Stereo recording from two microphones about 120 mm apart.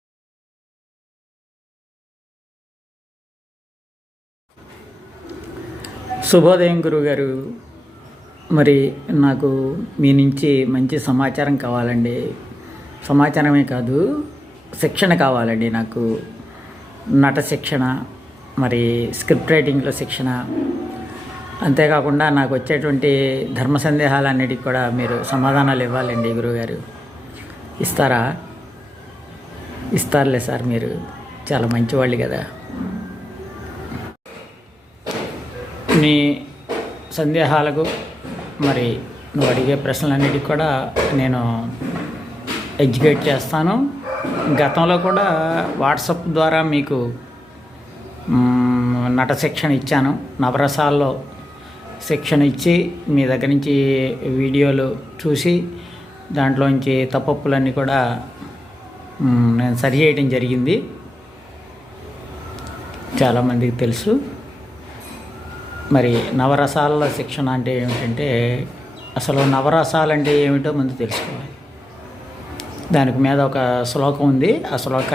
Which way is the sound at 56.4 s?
Centre (ahead or behind).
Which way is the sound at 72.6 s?
Centre (ahead or behind).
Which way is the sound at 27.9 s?
10° right (ahead or behind).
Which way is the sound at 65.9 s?
5° left (ahead or behind).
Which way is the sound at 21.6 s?
15° right (ahead or behind).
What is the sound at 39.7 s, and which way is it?
Speech, centre (ahead or behind).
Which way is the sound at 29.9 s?
10° right (ahead or behind).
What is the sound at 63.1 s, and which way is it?
Speech, centre (ahead or behind).